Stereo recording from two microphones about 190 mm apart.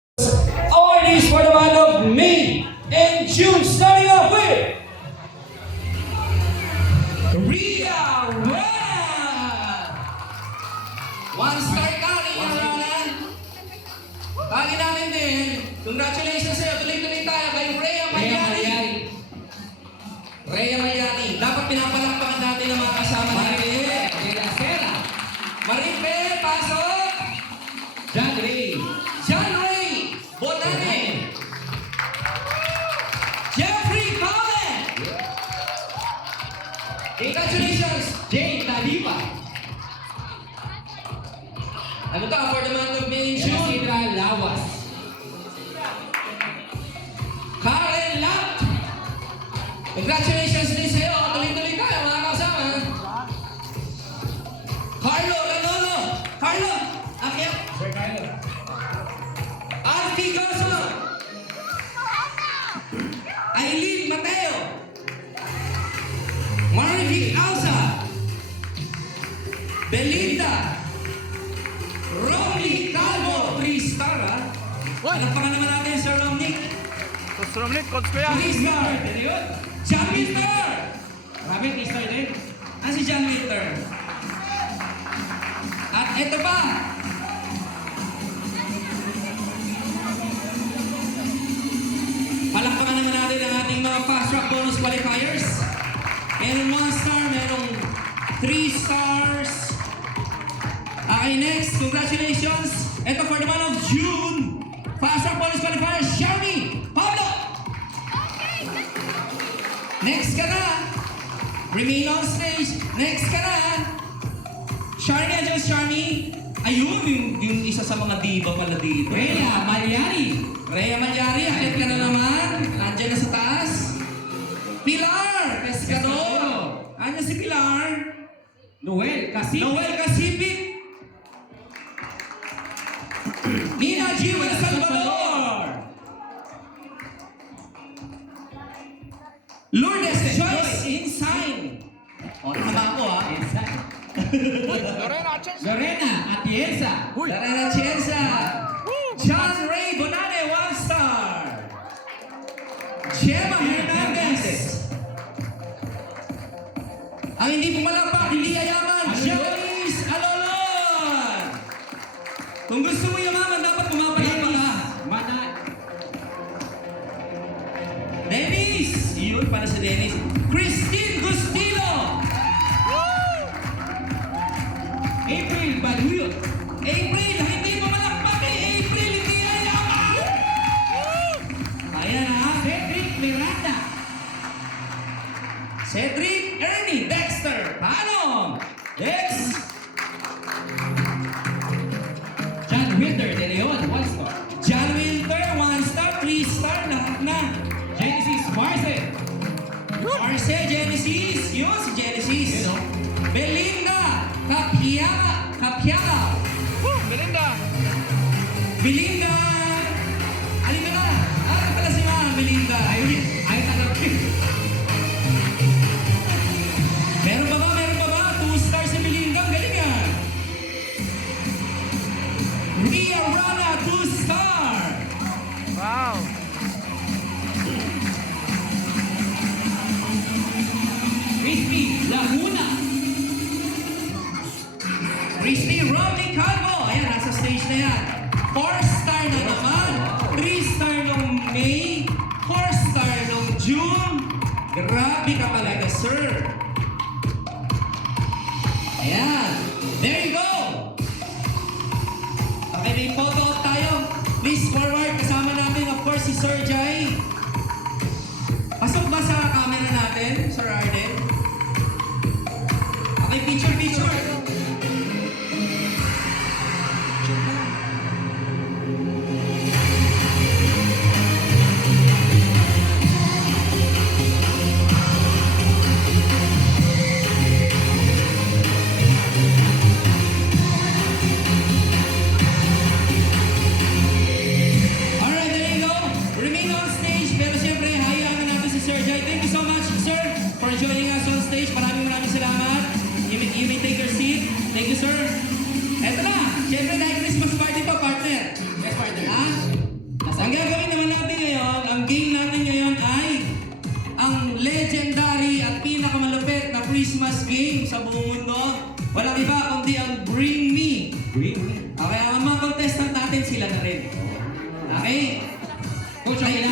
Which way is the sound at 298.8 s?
40° left (ahead or behind).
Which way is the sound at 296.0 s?
35° left (ahead or behind).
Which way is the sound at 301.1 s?
40° left (ahead or behind).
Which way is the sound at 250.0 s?
40° left (ahead or behind).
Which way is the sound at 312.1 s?
35° left (ahead or behind).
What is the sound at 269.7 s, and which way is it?
Music, 35° left (ahead or behind).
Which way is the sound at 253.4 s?
40° left (ahead or behind).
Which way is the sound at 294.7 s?
35° left (ahead or behind).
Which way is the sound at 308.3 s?
35° left (ahead or behind).